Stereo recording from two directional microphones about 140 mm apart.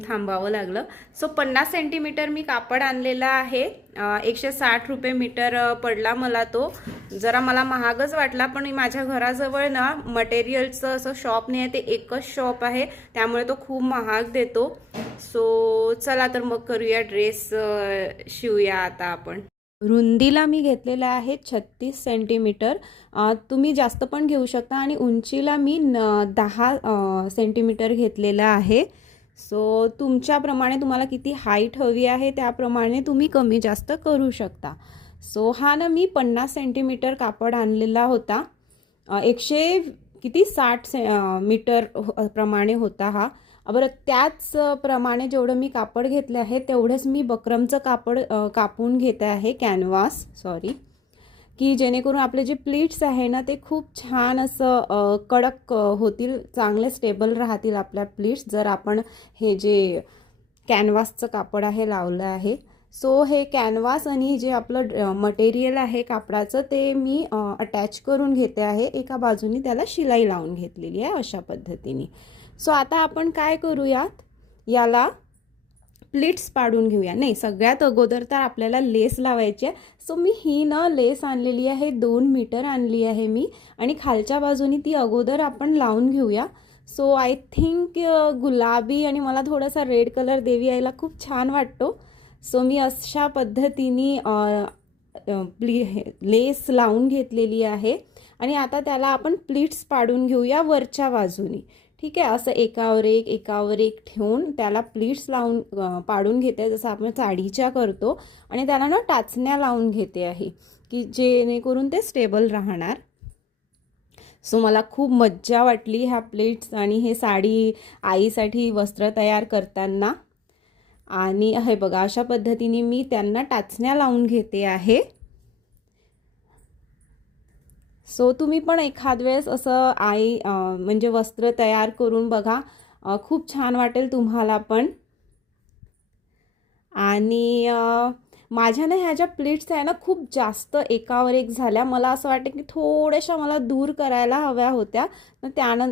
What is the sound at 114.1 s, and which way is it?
A woman's voice, 50° left (ahead or behind).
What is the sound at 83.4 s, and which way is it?
A woman's voice, 35° left (ahead or behind).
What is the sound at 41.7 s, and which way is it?
A woman's voice, 45° left (ahead or behind).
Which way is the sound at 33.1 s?
90° left.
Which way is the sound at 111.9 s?
55° left (ahead or behind).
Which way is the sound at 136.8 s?
50° left (ahead or behind).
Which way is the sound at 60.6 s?
45° left (ahead or behind).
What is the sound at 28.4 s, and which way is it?
Speech, 75° left (ahead or behind).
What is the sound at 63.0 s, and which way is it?
A woman's voice, 25° left (ahead or behind).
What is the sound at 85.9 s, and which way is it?
A woman's voice, 30° left (ahead or behind).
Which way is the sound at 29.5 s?
50° left (ahead or behind).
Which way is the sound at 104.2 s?
25° left (ahead or behind).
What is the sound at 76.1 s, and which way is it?
A woman's voice, 55° left (ahead or behind).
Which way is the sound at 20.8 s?
45° left (ahead or behind).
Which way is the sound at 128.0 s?
35° left (ahead or behind).